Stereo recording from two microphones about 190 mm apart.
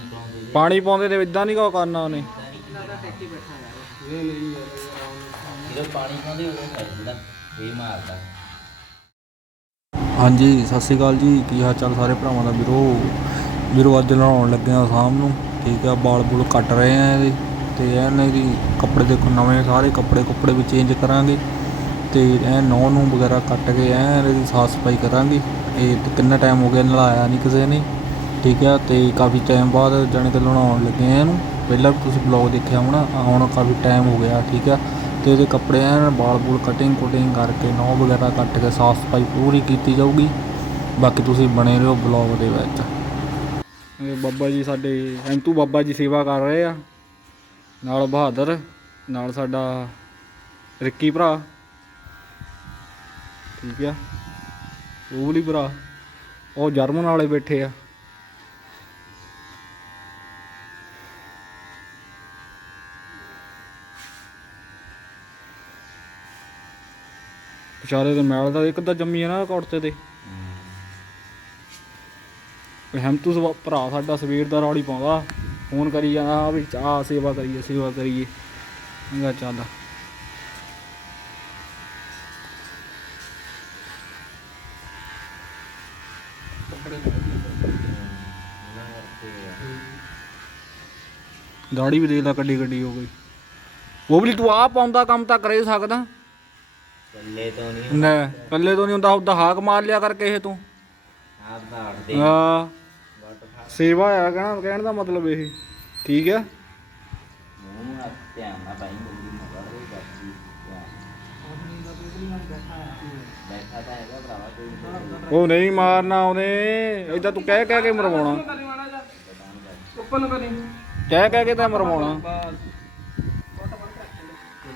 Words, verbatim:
ਪਾਣੀ ਪਾਉਂਦੇ ਤੇ ਇਦਾਂ ਨਹੀਂ ਕੋ ਕਰਨਾ ਉਹਨੇ ਜਦੋਂ ਪਾਣੀ ਪਾਉਂਦੇ ਉਦੋਂ ਕਰ ਦਿੰਦਾ ਇਹ ਮਾਰਦਾ। ਹਾਂਜੀ ਸਤਿ ਸ਼੍ਰੀ ਅਕਾਲ ਜੀ, ਕੀ ਹਾਲ ਚਾਲ ਸਾਰੇ ਭਰਾਵਾਂ ਦਾ ਵੀਰੋ ਵੀਰੋ ਅੱਜ ਨਹਾਉਣ ਲੱਗੇ ਆ ਸ਼ਾਮ ਨੂੰ, ਠੀਕ ਆ। ਬਾਲ ਬੁਲ ਕੱਟ ਰਹੇ ਆ ਇਹਦੇ ਤੇ ਐਨ ਇਹਦੀ ਕੱਪੜੇ ਦੇਖੋ ਨਵੇਂ ਸਾਰੇ ਕੱਪੜੇ ਕੁੱਪੜੇ ਵੀ ਚੇਂਜ ਕਰਾਂਗੇ ਤੇ ਐ ਨੌ ਨੂੰ ਵਗੈਰਾ ਕੱਟ ਕੇ ਐਨ ਇਹਦੀ ਸਾਫ਼ ਸਫਾਈ ਕਰਾਂਗੇ। ਇਹ ਕਿੰਨਾ ਟਾਈਮ ਹੋ ਗਿਆ ਨਲਾਇਆ ਨਹੀਂ ਕਿਸੇ ਨੇ, ਠੀਕ ਆ। ਤੇ ਕਾਫੀ ਟਾਈਮ ਬਾਅਦ ਜਾਣੇ ਕਿ ਨਹਾਉਣ ਲੱਗੇ ਆ ਇਹਨੂੰ, ਪਹਿਲਾਂ ਵੀ ਤੁਸੀਂ ਬਲੌਗ ਦੇਖਿਆ ਹੋਣਾ, ਹੁਣ ਕਾਫੀ ਟਾਈਮ ਹੋ ਗਿਆ, ਠੀਕ ਆ। ਤੇ ਇਹਦੇ ਕੱਪੜੇ ਐਨ ਬਾਲ ਬੂਲ ਕਟਿੰਗ ਕੁਟਿੰਗ ਕਰਕੇ ਨੌ ਵਗੈਰਾ ਕੱਟ ਕੇ ਸਾਫ਼ ਸਫਾਈ ਪੂਰੀ ਕੀਤੀ ਜਾਊਗੀ। ਬਾਕੀ ਤੁਸੀਂ ਬਣੇ ਰਹੋ ਬਲੌਗ ਦੇ ਵਿੱਚ। ਇਹ ਬਾਬਾ ਜੀ ਸਾਡੇ ਐਂਤੂ ਬਾਬਾ ਜੀ ਸੇਵਾ ਕਰ ਰਹੇ ਆ, ਨਾਲ ਬਹਾਦਰ, ਨਾਲ ਸਾਡਾ ਰਿੱਕੀ ਭਰਾ, ਠੀਕ ਆ, ਉਹਲੀ ਭਰਾ, ਉਹ ਜਰਮਨ ਵਾਲੇ ਬੈਠੇ ਆ। ਵਿਚਾਰੇ ਦੇ ਮੈਲ ਦਾ ਇੱਕ ਅੱਧਾ ਜੰਮੀ ਆ ਨਾ ਕੁੜਤੇ ਤੇ। ਹੈਮਤੂ ਭਰਾ ਸਾਡਾ ਸਵੇਰ ਦਾ ਰੌਲੀ ਪਾਉਂਦਾ, ਫੋਨ ਕਰੀ ਜਾਂਦਾ ਵੀ ਆਹ ਸੇਵਾ ਕਰੀਏ ਸੇਵਾ ਕਰੀਏ। ਮੈਂ ਚੱਲ ਦਾੜੀ ਵੀ ਦੇਖ ਲਾ ਕੱਢੀ ਕੱਢੀ ਹੋ ਗਈ। ਉਹ ਵੀ ਤੂੰ ਆਹ ਪਾਉਂਦਾ ਕੰਮ ਤਾਂ ਕਰੇ ਸਕਦਾ, ਕੱਲੇ ਤੋਂ ਨਹੀਂ ਨਾ, ਕੱਲੇ ਤੋਂ ਨਹੀਂ ਹੁੰਦਾ। ਉਹਦਾ ਹਾਕ ਮਾਰ ਲਿਆ ਕਰ ਕਿਸੇ ਤੋਂ। ਹਾਂ ਸੇਵਾ ਆ ਕਹਿਣਾ, ਕਹਿਣ ਦਾ ਮਤਲਬ ਇਹ, ਠੀਕ ਆ। ਉਹ ਨਹੀਂ ਮਾਰਨਾ ਉਹਨੇ, ਏਦਾਂ ਤੂੰ ਕਹਿ ਕਹਿ ਕੇ ਮਰਵਾਉਣਾ, ਕਹਿ ਕਹਿ ਕੇ ਤਾਂ ਮਰਵਾਉਣਾ।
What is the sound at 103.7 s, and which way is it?
Speech, centre (ahead or behind).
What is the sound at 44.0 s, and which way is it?
Speech, centre (ahead or behind).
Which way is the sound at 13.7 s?
35° right (ahead or behind).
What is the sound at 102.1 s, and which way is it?
Speech, 5° right (ahead or behind).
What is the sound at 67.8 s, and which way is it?
Speech, 5° left (ahead or behind).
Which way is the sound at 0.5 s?
Centre (ahead or behind).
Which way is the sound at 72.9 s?
Centre (ahead or behind).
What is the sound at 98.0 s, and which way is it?
A man's voice, 5° right (ahead or behind).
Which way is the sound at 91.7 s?
Centre (ahead or behind).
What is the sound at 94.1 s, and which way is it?
A man's voice, centre (ahead or behind).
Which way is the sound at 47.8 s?
Centre (ahead or behind).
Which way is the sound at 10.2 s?
30° right (ahead or behind).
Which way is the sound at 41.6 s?
30° right (ahead or behind).